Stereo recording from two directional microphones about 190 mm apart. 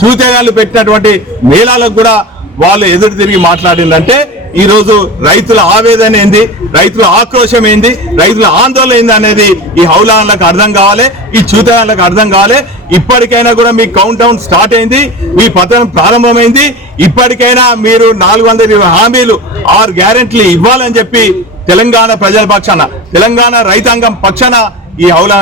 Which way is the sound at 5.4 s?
30° right (ahead or behind).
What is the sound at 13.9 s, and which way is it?
A man's voice, 30° right (ahead or behind).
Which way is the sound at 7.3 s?
30° right (ahead or behind).